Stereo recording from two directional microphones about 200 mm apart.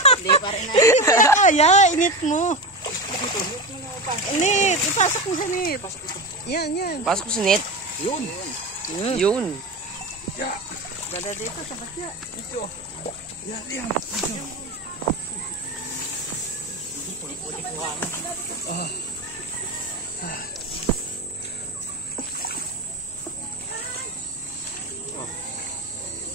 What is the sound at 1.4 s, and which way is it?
Speech, 35° left (ahead or behind).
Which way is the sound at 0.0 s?
25° left (ahead or behind).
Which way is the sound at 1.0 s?
15° left (ahead or behind).